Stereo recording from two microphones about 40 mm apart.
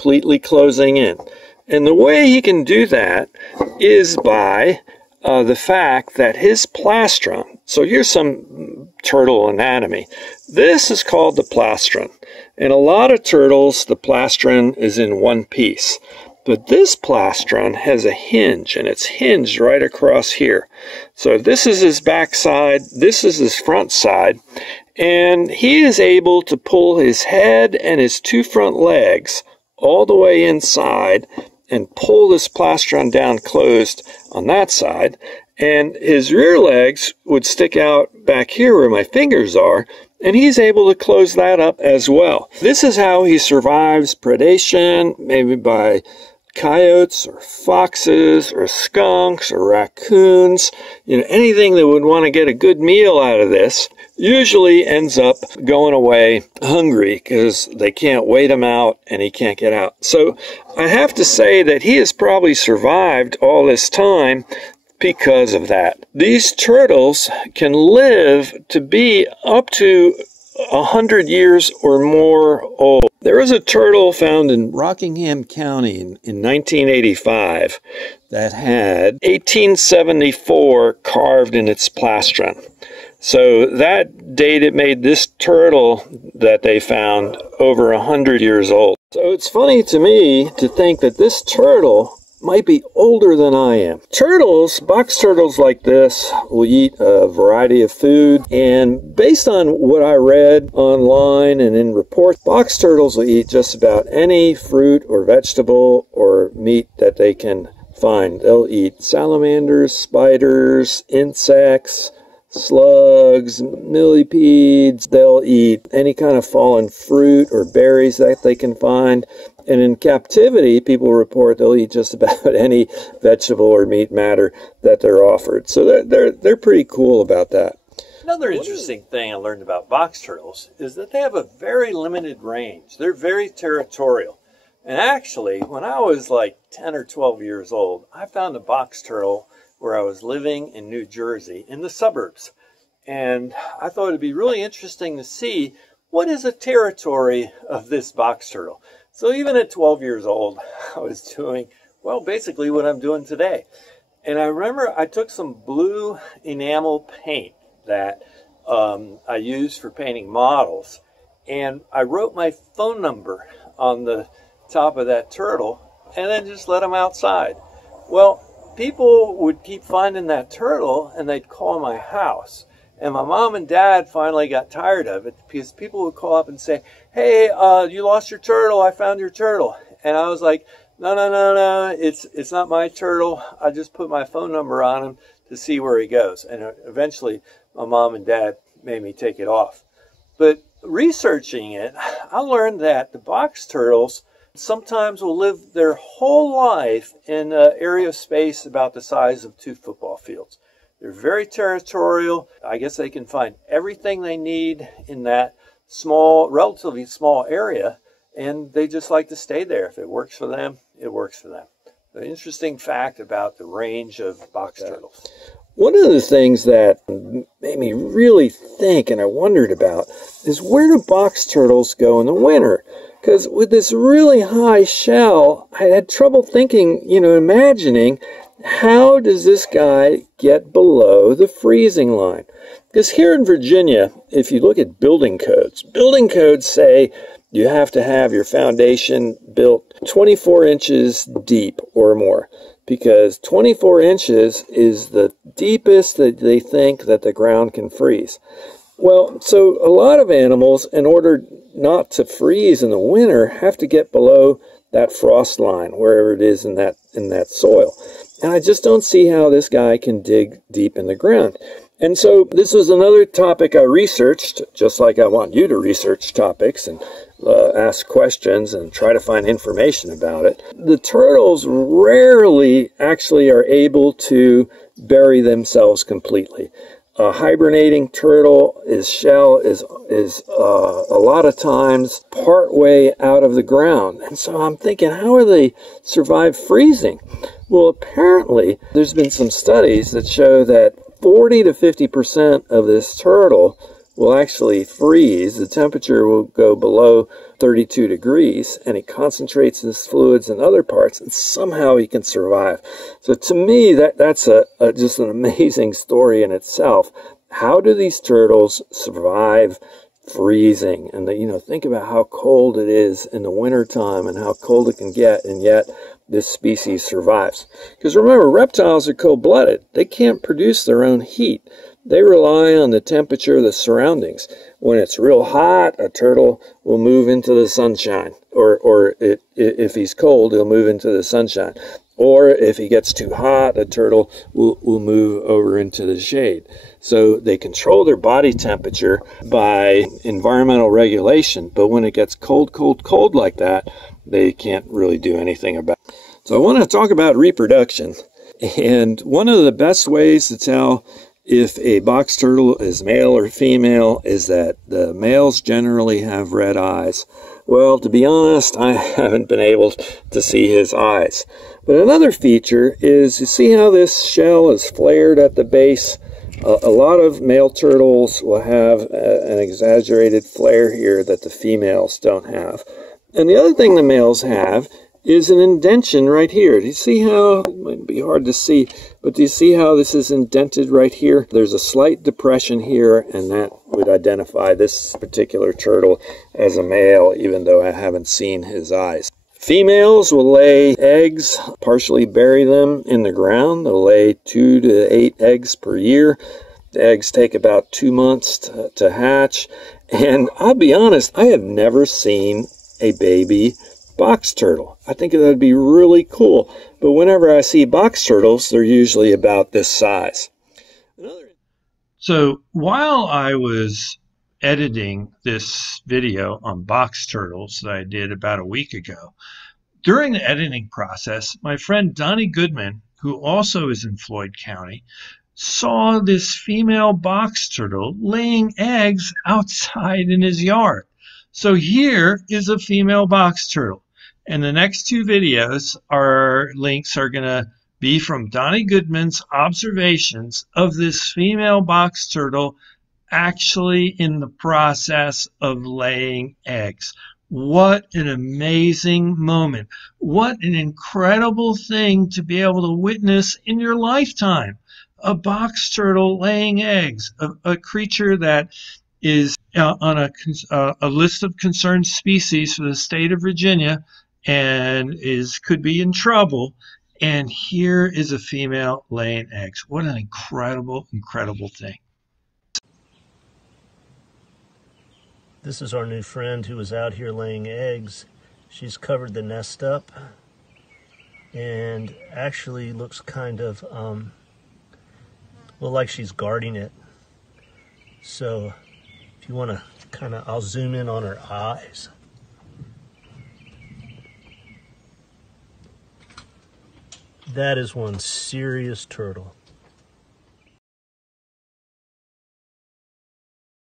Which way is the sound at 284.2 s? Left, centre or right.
Right.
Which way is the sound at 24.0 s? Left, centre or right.
Centre.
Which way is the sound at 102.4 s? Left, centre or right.
Right.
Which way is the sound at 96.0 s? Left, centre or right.
Right.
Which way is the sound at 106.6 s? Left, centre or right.
Right.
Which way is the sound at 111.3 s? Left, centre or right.
Right.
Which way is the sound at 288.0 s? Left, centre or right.
Right.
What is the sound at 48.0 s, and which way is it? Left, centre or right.
Speech, centre.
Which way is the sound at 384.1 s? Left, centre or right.
Right.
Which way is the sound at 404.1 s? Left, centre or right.
Centre.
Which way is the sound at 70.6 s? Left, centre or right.
Centre.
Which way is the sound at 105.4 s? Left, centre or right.
Centre.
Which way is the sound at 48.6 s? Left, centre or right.
Left.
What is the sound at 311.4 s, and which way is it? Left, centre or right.
Speech, right.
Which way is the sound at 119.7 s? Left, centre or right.
Right.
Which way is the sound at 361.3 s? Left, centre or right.
Right.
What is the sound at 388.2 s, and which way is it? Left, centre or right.
Speech, right.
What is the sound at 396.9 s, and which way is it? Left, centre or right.
Speech, centre.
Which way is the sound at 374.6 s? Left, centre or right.
Right.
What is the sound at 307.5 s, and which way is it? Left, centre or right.
Speech, right.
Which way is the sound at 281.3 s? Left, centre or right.
Right.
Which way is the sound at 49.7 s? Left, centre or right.
Centre.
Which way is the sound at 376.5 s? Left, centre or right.
Centre.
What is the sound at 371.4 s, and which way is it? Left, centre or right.
Speech, right.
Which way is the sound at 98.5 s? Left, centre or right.
Right.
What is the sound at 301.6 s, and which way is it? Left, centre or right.
Speech, centre.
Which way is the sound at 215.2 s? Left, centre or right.
Centre.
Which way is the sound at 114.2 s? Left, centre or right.
Right.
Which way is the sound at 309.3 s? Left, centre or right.
Right.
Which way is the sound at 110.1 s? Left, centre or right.
Right.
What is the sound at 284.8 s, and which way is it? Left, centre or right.
Speech, centre.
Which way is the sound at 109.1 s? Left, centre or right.
Right.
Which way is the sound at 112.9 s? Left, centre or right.
Centre.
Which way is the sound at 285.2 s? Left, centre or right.
Right.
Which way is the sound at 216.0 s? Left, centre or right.
Centre.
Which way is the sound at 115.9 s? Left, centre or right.
Right.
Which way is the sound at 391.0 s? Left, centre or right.
Right.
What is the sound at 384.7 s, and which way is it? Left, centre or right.
Speech, right.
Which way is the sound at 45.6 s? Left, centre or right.
Centre.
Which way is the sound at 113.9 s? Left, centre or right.
Right.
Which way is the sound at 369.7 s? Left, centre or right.
Right.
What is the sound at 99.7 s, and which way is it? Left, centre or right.
Speech, right.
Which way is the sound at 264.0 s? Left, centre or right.
Centre.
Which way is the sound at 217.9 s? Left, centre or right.
Right.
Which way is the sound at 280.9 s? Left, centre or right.
Right.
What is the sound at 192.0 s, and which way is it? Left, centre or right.
Speech, centre.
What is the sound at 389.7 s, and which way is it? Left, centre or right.
Speech, centre.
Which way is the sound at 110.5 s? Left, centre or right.
Centre.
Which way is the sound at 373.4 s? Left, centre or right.
Right.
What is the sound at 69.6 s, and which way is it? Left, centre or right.
Speech, centre.